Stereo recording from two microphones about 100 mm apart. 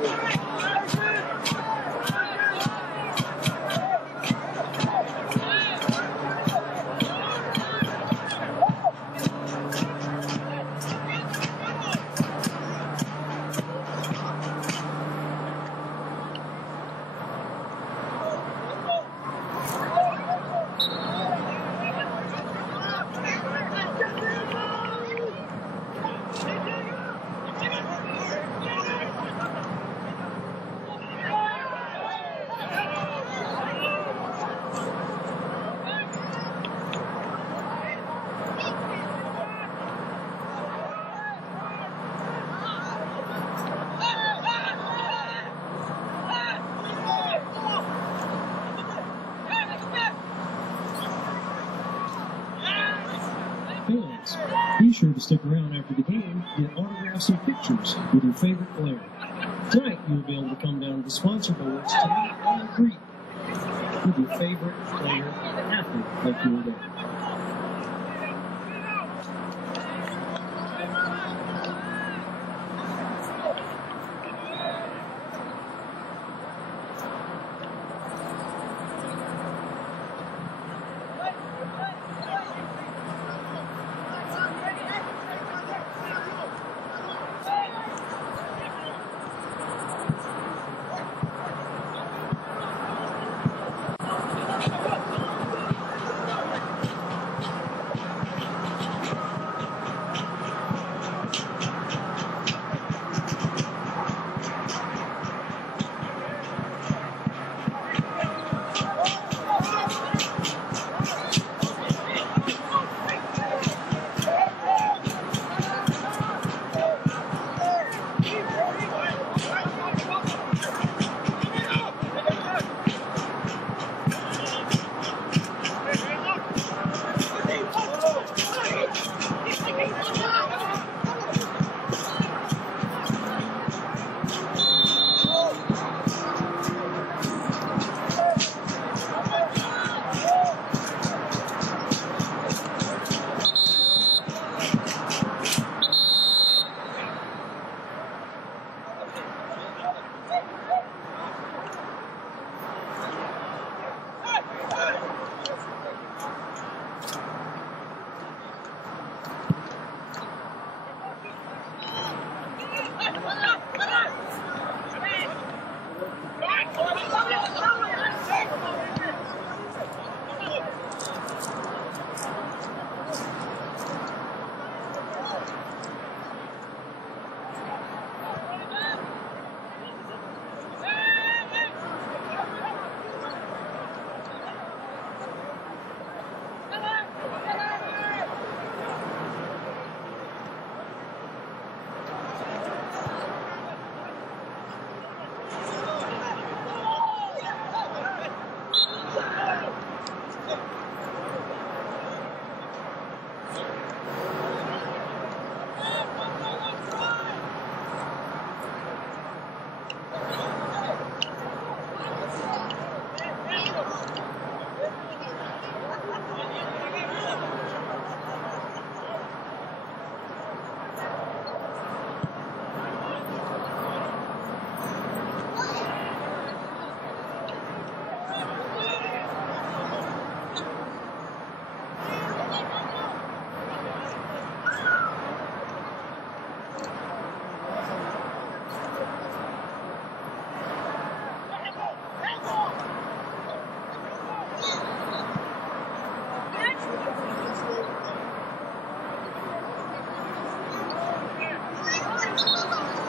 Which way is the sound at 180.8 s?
15° right (ahead or behind).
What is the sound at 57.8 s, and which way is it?
Speech, 50° left (ahead or behind).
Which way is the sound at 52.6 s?
Centre (ahead or behind).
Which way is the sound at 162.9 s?
Centre (ahead or behind).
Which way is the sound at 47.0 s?
30° left (ahead or behind).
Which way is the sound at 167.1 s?
15° left (ahead or behind).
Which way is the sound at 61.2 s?
45° left (ahead or behind).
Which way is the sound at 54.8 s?
55° left (ahead or behind).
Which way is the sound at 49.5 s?
Centre (ahead or behind).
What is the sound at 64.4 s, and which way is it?
Speech, 35° left (ahead or behind).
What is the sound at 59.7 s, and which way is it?
Speech, 50° left (ahead or behind).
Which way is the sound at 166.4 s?
5° right (ahead or behind).